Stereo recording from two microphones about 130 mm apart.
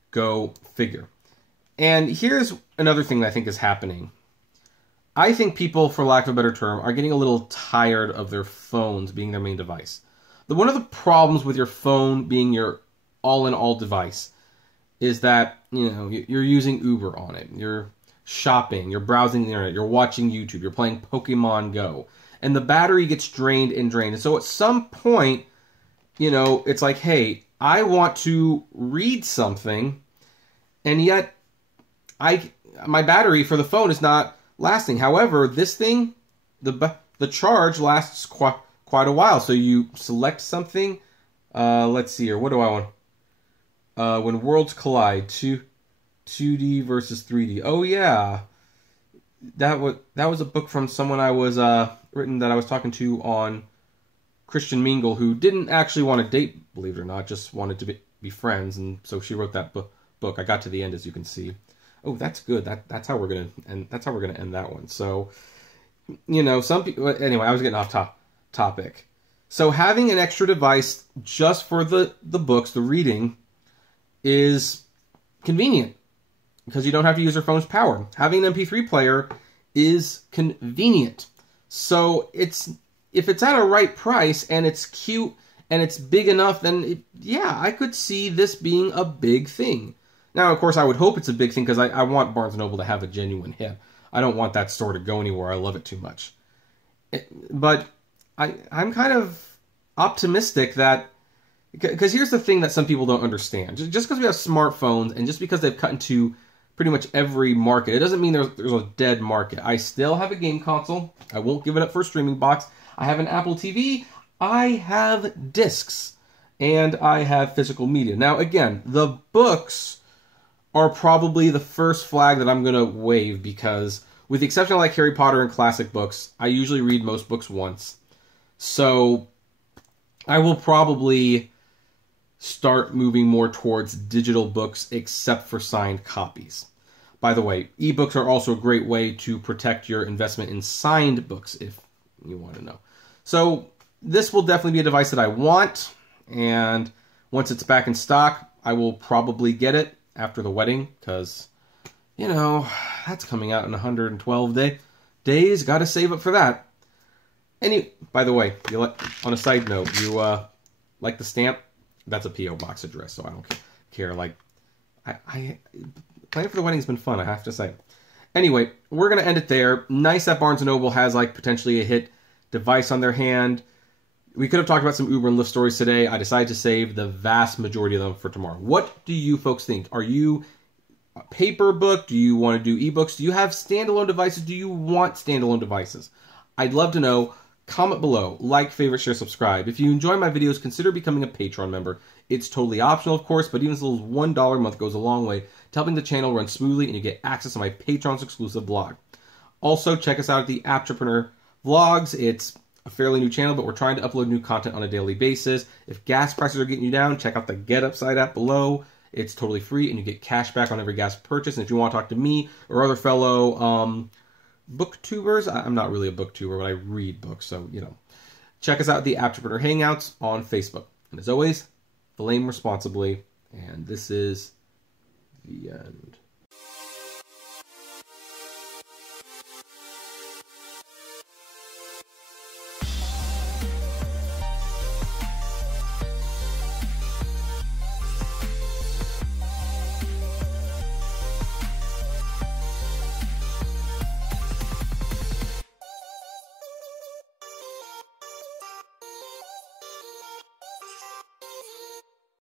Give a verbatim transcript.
Go figure. And here's another thing that I think is happening. I think people, for lack of a better term, are getting a little tired of their phones being their main device. The, one of the problems with your phone being your all-in-all device is that, you know, you're using Uber on it, you're shopping, you're browsing the internet, you're watching YouTube, you're playing Pokemon Go, and the battery gets drained and drained. And so at some point, you know, it's like, hey, I want to read something, and yet I my battery for the phone is not lasting. However, this thing, the the charge lasts quite quite a while. So you select something. Uh, let's see here. What do I want? Uh, when worlds collide, two two D versus three D. Oh yeah, that was that was a book from someone I was uh written that I was talking to on Christian Mingle, who didn't actually want to date, believe it or not, just wanted to be, be friends, and so she wrote that book. Book. I got to the end, as you can see. Oh, that's good. That that's how we're gonna and that's how we're gonna end that one. So, you know, some people. Anyway, I was getting off top topic. So having an extra device just for the the books, the reading, is convenient because you don't have to use your phone's power. Having an M P three player is convenient. So it's if it's at a right price and it's cute and it's big enough, then it, yeah, I could see this being a big thing. Now, of course, I would hope it's a big thing because I, I want Barnes and Noble to have a genuine hit. I don't want that store to go anywhere. I love it too much. It, but I, I'm kind of optimistic that... Because here's the thing that some people don't understand. Just because we have smartphones and just because they've cut into pretty much every market, it doesn't mean there's, there's a dead market. I still have a game console. I won't give it up for a streaming box. I have an Apple T V. I have discs. And I have physical media. Now, again, the books are probably the first flag that I'm going to wave because, with the exception of like Harry Potter and classic books, I usually read most books once. So, I will probably start moving more towards digital books except for signed copies. By the way, ebooks are also a great way to protect your investment in signed books, if you want to know. So, this will definitely be a device that I want, and once it's back in stock, I will probably get it after the wedding, because, you know, that's coming out in one hundred twelve day, days. Got to save up for that. And you, by the way, you like, on a side note, you uh, like the stamp? That's a P O box address, so I don't care. Like, I, I planning for the wedding has been fun, I have to say. Anyway, we're going to end it there. Nice that Barnes and Noble has, like, potentially a hit device on their hand. We could have talked about some Uber and Lyft stories today. I decided to save the vast majority of them for tomorrow. What do you folks think? Are you a paper book? Do you want to do ebooks? Do you have standalone devices? Do you want standalone devices? I'd love to know. Comment below. Like, favorite, share, subscribe. If you enjoy my videos, consider becoming a Patreon member. It's totally optional, of course, but even as little as one dollar a month goes a long way to helping the channel run smoothly, and you get access to my Patreon's exclusive vlog. Also, check us out at the Aptrepreneur Vlogs. It's a fairly new channel, but we're trying to upload new content on a daily basis. If gas prices are getting you down, check out the Get Upside app below. It's totally free, and you get cash back on every gas purchase. And if you want to talk to me or other fellow um, booktubers, I'm not really a booktuber, but I read books, so, you know. Check us out at the Aptrepreneur Hangouts on Facebook. And as always, flame responsibly, and this is the end.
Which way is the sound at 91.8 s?
20° left (ahead or behind).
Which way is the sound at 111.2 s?
25° left (ahead or behind).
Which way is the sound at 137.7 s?
25° left (ahead or behind).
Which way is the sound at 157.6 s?
25° left (ahead or behind).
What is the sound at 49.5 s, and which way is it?
Speech, 20° left (ahead or behind).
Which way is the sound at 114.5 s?
15° left (ahead or behind).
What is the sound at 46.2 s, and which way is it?
Speech, 15° left (ahead or behind).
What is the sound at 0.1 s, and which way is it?
Speech, 20° left (ahead or behind).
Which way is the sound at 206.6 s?
20° left (ahead or behind).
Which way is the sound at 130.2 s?
30° left (ahead or behind).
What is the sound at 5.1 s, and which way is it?
Speech, 25° left (ahead or behind).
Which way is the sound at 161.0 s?
30° left (ahead or behind).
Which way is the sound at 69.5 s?
20° left (ahead or behind).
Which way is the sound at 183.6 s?
25° left (ahead or behind).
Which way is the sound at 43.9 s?
15° left (ahead or behind).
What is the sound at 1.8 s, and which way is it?
Speech, 20° left (ahead or behind).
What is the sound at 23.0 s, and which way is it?
Speech, 25° left (ahead or behind).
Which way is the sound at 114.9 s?
25° left (ahead or behind).